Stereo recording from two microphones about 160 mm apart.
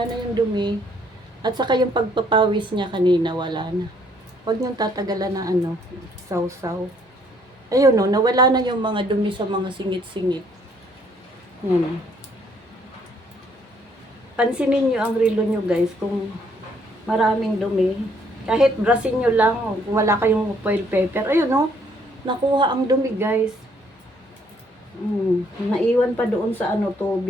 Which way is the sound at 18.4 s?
5° right (ahead or behind).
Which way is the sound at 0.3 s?
25° right (ahead or behind).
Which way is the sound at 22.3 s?
30° right (ahead or behind).